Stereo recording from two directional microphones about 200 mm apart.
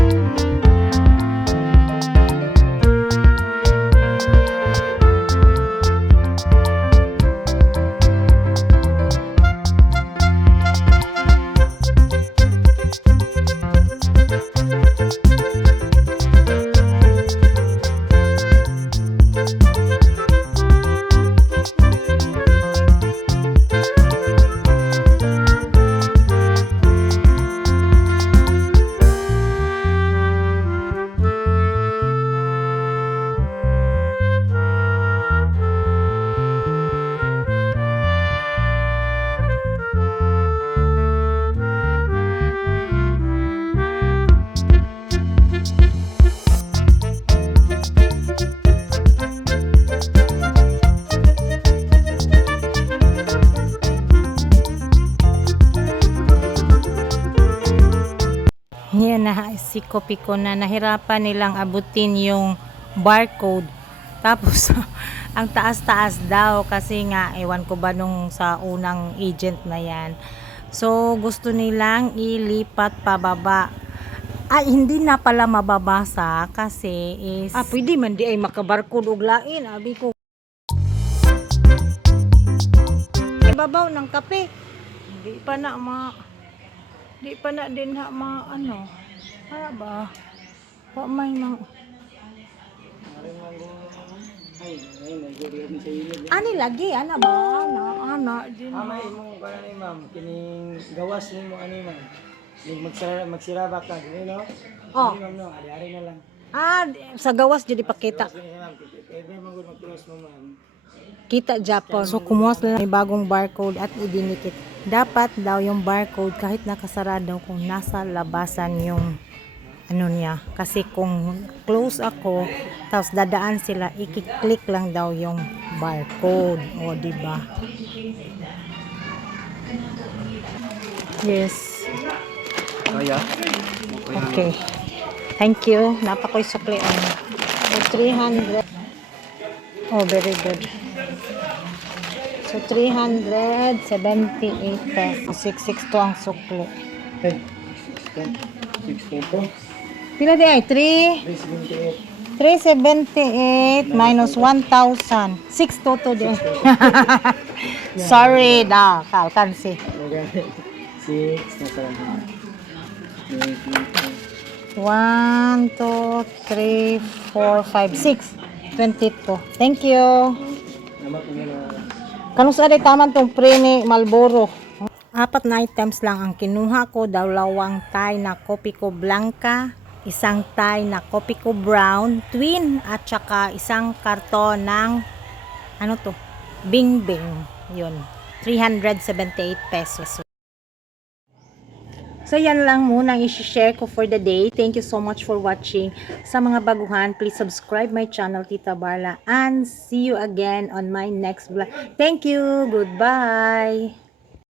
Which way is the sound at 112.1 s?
10° left (ahead or behind).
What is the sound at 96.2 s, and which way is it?
A child's voice, 20° right (ahead or behind).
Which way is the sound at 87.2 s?
5° left (ahead or behind).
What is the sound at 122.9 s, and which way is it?
Speech, 10° left (ahead or behind).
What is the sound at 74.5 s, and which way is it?
A woman's voice, 15° left (ahead or behind).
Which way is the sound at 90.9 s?
15° right (ahead or behind).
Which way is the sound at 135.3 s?
5° left (ahead or behind).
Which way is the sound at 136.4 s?
Centre (ahead or behind).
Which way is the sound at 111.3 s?
25° right (ahead or behind).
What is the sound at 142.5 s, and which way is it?
Speech, 20° left (ahead or behind).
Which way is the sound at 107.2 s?
30° right (ahead or behind).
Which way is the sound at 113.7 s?
15° left (ahead or behind).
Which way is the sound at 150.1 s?
45° left (ahead or behind).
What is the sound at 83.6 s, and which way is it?
Speech, 40° right (ahead or behind).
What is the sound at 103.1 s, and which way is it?
Speech, 15° right (ahead or behind).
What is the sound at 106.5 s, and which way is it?
A child's voice, 10° left (ahead or behind).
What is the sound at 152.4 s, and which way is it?
Speech, 25° left (ahead or behind).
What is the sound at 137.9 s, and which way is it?
Speech, 25° left (ahead or behind).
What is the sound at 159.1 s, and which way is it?
A woman's voice, 15° left (ahead or behind).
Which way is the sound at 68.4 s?
Centre (ahead or behind).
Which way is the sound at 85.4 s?
Centre (ahead or behind).